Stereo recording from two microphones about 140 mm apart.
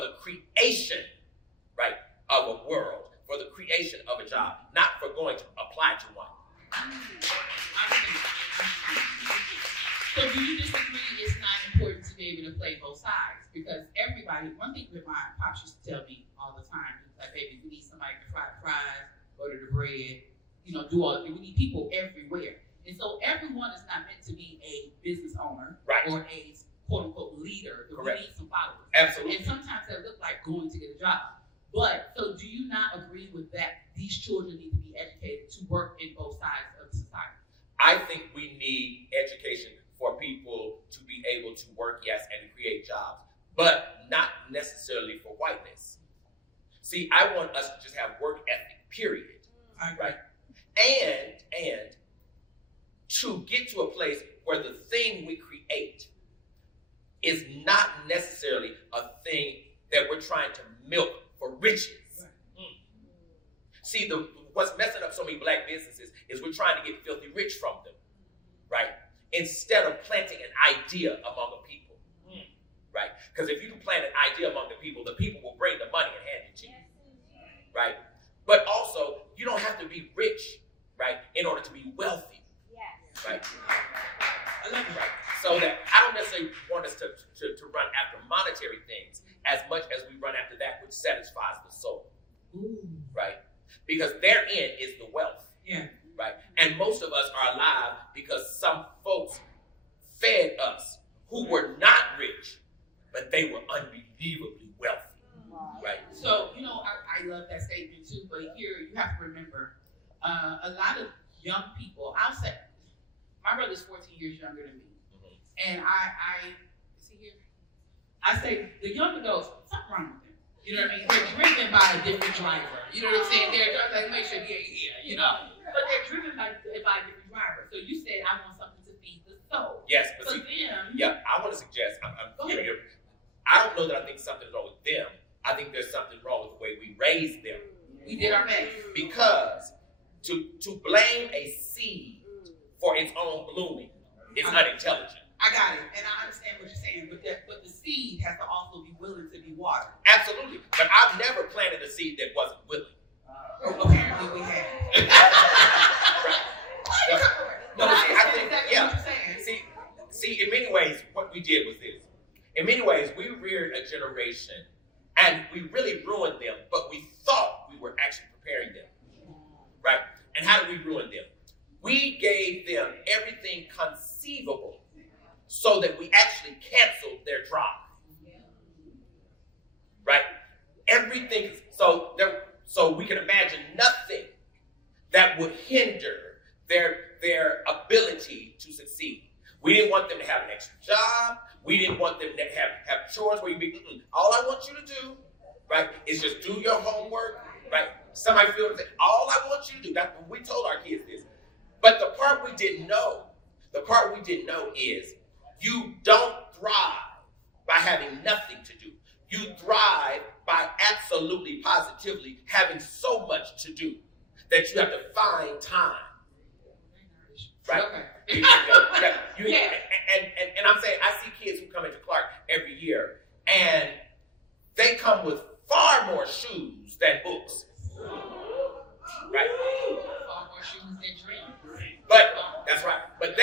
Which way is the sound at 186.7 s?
10° left (ahead or behind).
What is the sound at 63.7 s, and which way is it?
A man's voice, 10° left (ahead or behind).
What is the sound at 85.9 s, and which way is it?
A man's voice, 10° left (ahead or behind).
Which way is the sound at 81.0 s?
10° left (ahead or behind).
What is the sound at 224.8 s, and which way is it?
A man's voice, 10° left (ahead or behind).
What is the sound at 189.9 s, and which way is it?
A man's voice, 10° left (ahead or behind).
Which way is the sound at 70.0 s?
10° left (ahead or behind).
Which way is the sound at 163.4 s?
10° left (ahead or behind).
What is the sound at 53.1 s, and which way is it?
A man's voice, 10° left (ahead or behind).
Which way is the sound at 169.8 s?
10° left (ahead or behind).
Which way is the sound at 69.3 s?
5° left (ahead or behind).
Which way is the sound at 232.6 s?
10° left (ahead or behind).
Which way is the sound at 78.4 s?
10° left (ahead or behind).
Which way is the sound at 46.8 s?
10° left (ahead or behind).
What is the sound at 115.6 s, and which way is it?
A woman's voice, 40° right (ahead or behind).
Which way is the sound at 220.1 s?
10° left (ahead or behind).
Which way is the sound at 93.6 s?
10° left (ahead or behind).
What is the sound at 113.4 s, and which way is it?
A woman's voice, 35° right (ahead or behind).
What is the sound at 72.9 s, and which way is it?
A man's voice, 10° left (ahead or behind).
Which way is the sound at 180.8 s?
10° left (ahead or behind).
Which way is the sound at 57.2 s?
10° left (ahead or behind).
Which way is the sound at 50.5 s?
10° left (ahead or behind).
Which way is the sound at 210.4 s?
10° left (ahead or behind).